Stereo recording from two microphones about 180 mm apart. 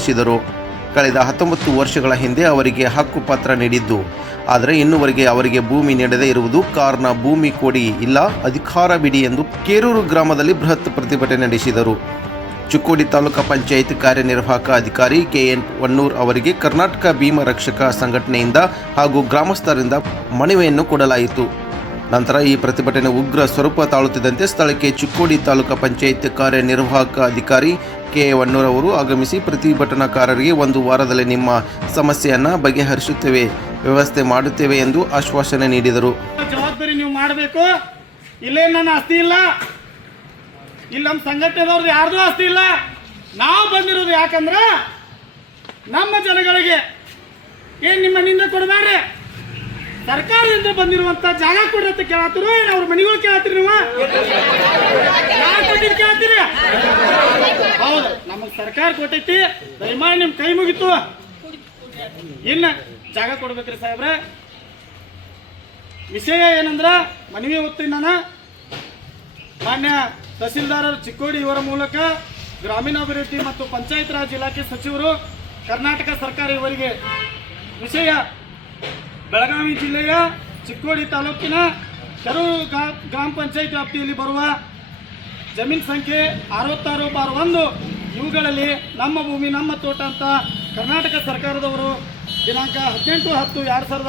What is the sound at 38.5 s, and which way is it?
A man's voice, 35° right (ahead or behind).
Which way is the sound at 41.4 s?
35° right (ahead or behind).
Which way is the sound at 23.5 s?
Centre (ahead or behind).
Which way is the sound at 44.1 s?
45° right (ahead or behind).